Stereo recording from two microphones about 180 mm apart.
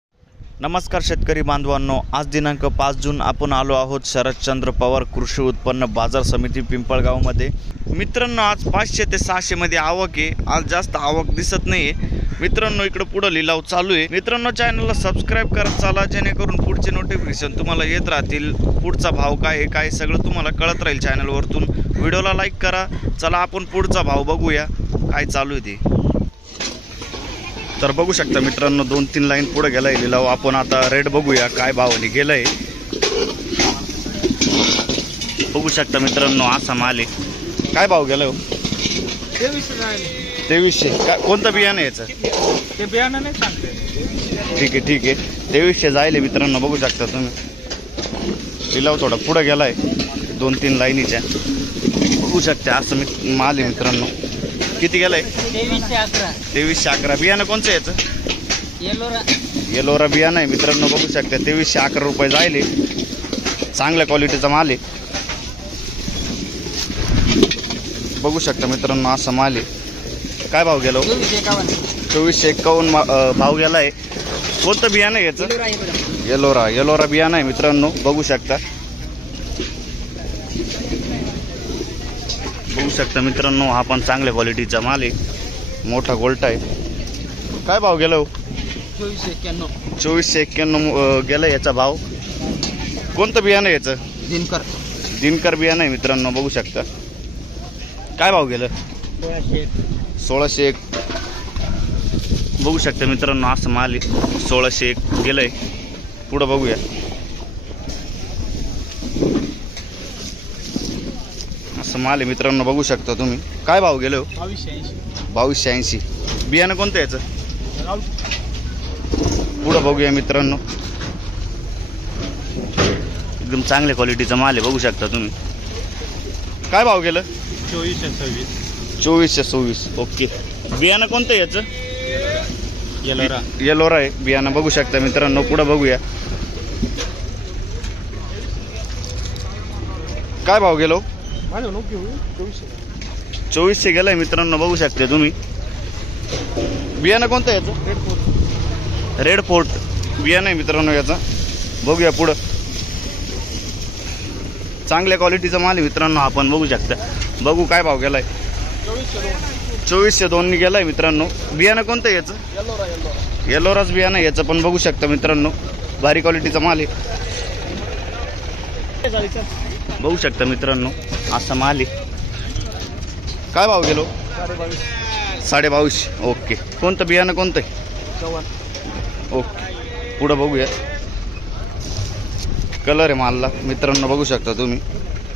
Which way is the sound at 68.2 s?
Centre (ahead or behind).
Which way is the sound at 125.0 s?
10° left (ahead or behind).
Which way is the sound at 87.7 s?
35° right (ahead or behind).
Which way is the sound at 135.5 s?
5° right (ahead or behind).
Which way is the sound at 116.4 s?
20° left (ahead or behind).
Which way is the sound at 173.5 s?
5° left (ahead or behind).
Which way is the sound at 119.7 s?
10° left (ahead or behind).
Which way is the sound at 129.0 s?
20° left (ahead or behind).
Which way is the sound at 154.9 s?
10° left (ahead or behind).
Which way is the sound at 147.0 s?
10° left (ahead or behind).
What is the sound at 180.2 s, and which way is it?
Speech, 10° left (ahead or behind).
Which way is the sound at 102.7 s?
15° left (ahead or behind).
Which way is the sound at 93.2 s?
Centre (ahead or behind).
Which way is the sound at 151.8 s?
10° left (ahead or behind).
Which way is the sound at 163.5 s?
10° left (ahead or behind).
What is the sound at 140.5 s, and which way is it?
Speech, centre (ahead or behind).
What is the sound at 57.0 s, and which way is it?
Speech, 10° left (ahead or behind).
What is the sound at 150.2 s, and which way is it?
Speech, centre (ahead or behind).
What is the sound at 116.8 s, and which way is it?
Speech, 10° left (ahead or behind).